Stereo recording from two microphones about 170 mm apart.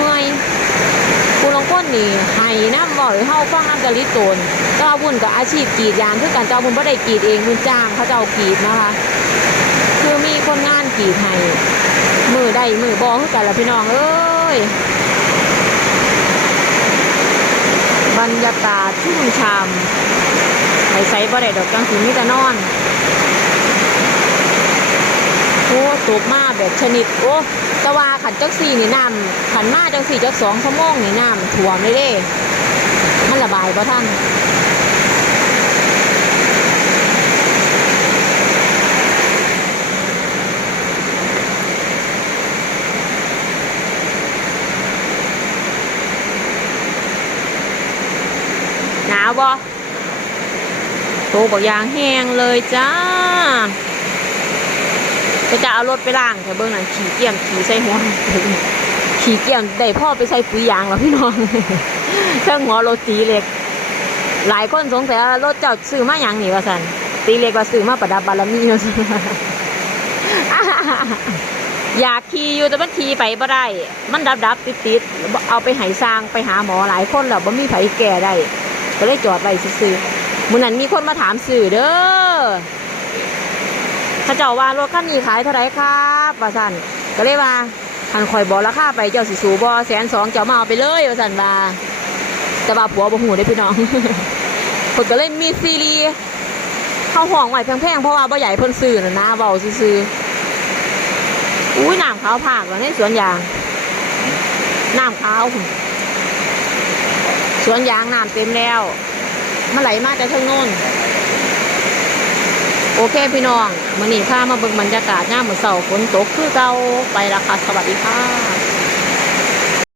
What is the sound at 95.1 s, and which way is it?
Speech, 20° left (ahead or behind).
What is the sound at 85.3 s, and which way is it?
Speech, 25° left (ahead or behind).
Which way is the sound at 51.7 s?
Centre (ahead or behind).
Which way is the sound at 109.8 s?
15° left (ahead or behind).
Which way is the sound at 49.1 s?
5° left (ahead or behind).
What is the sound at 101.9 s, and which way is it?
Speech, 10° right (ahead or behind).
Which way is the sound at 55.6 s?
Centre (ahead or behind).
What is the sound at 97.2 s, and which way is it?
Speech, 15° left (ahead or behind).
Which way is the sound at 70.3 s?
15° left (ahead or behind).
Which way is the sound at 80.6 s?
15° left (ahead or behind).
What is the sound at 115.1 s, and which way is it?
Speech, 5° left (ahead or behind).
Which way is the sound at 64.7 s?
20° left (ahead or behind).